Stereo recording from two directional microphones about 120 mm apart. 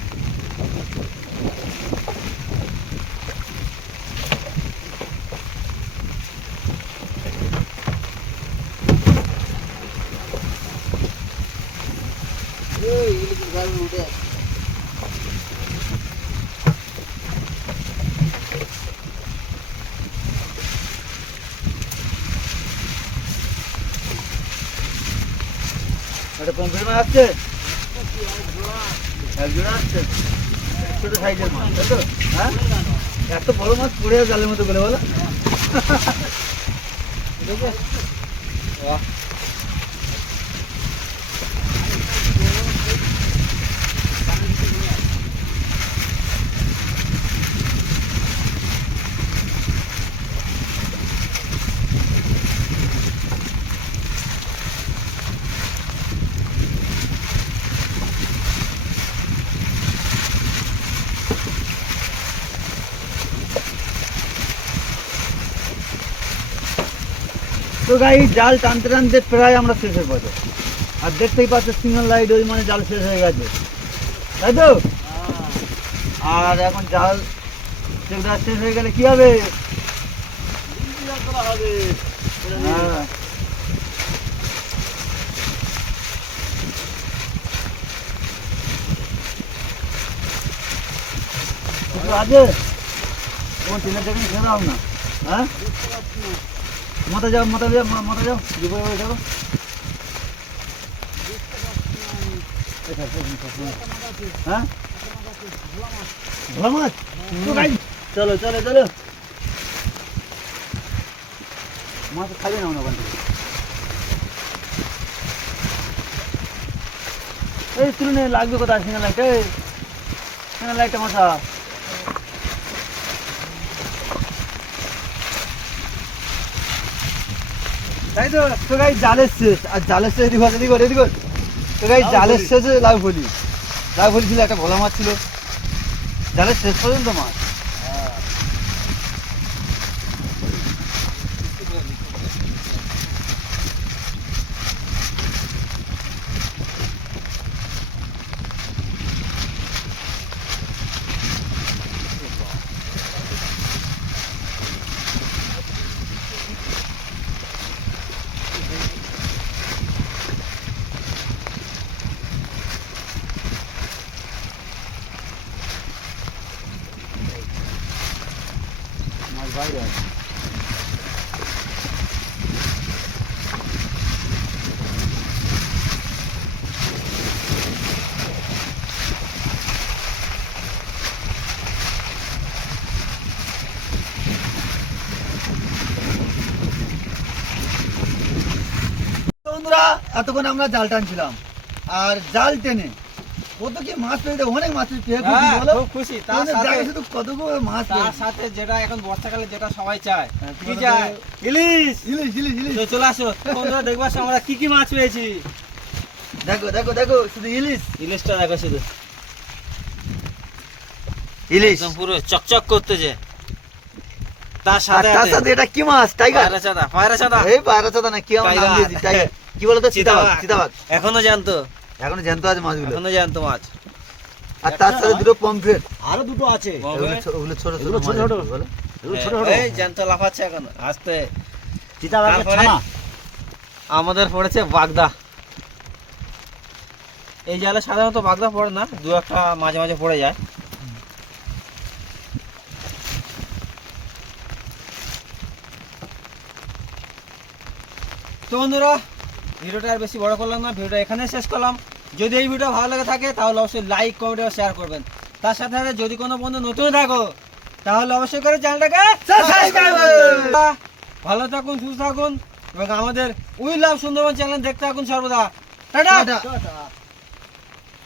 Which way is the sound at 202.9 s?
30° right (ahead or behind).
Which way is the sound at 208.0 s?
60° right (ahead or behind).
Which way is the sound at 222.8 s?
55° right (ahead or behind).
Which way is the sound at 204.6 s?
50° right (ahead or behind).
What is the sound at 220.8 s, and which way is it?
A man's voice, 55° right (ahead or behind).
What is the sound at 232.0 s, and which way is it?
Speech, 30° left (ahead or behind).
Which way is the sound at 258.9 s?
20° right (ahead or behind).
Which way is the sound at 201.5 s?
35° right (ahead or behind).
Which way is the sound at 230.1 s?
85° right.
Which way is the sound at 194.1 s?
15° right (ahead or behind).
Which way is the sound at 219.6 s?
5° right (ahead or behind).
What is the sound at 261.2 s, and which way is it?
Speech, 25° right (ahead or behind).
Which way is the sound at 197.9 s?
40° right (ahead or behind).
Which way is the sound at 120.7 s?
10° left (ahead or behind).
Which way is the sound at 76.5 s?
5° left (ahead or behind).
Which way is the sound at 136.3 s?
10° left (ahead or behind).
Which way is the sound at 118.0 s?
10° left (ahead or behind).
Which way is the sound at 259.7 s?
10° right (ahead or behind).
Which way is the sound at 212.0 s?
60° right (ahead or behind).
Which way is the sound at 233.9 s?
35° right (ahead or behind).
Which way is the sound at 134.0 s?
20° left (ahead or behind).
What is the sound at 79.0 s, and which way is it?
Speech, 5° right (ahead or behind).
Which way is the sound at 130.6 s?
10° left (ahead or behind).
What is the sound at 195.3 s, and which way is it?
Speech, 40° right (ahead or behind).